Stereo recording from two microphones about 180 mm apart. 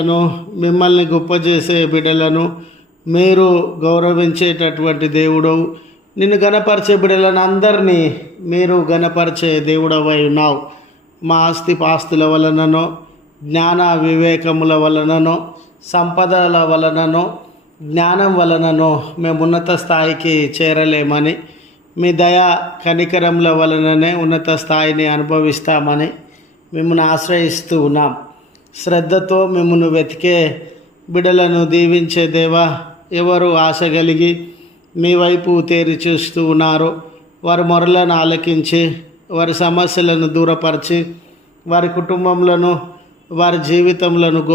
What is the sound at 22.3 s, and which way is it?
A man's voice, 35° left (ahead or behind).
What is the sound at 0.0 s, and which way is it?
A man's voice, 35° left (ahead or behind).